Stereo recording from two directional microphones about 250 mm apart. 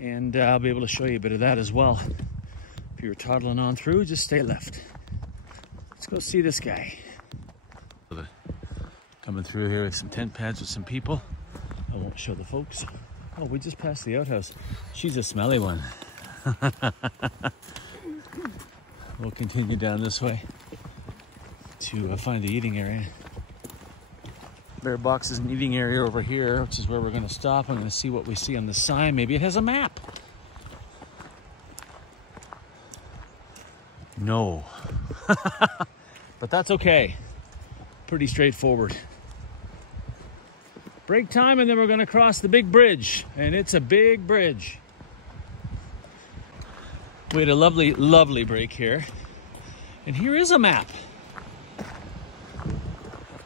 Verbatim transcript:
And uh, I'll be able to show you a bit of that as well. If you're toddling on through, just stay left. Let's go see this guy. Coming through here with some tent pads with some people. I won't show the folks. Oh, we just passed the outhouse. She's a smelly one. We'll continue down this way to uh, find the eating area. Bear Box is an eating area over here, which is where we're going to stop. I'm going to see what we see on the sign. Maybe it has a map. No. But that's okay. Pretty straightforward. Break time, and then we're going to cross the big bridge. And it's a big bridge. We had a lovely, lovely break here. And here is a map.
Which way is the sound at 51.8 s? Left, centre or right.
Centre.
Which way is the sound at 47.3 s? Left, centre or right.
Left.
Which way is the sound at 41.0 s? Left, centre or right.
Left.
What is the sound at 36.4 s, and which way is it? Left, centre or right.
Speech, centre.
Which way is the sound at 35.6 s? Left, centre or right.
Centre.